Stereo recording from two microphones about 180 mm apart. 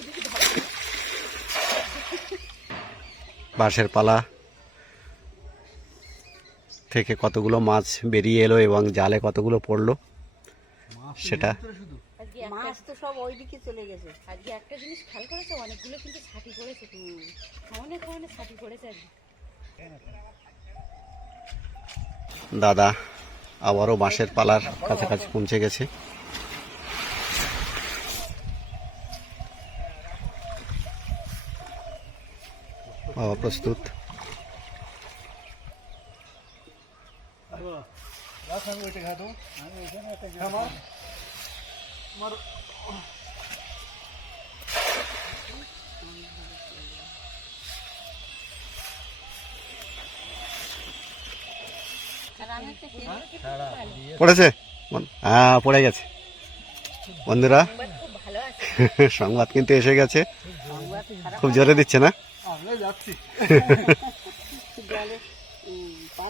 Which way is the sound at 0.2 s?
85° left.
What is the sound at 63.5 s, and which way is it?
Speech, centre (ahead or behind).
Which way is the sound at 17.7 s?
10° right (ahead or behind).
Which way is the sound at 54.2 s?
5° left (ahead or behind).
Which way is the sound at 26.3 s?
10° right (ahead or behind).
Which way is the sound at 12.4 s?
15° right (ahead or behind).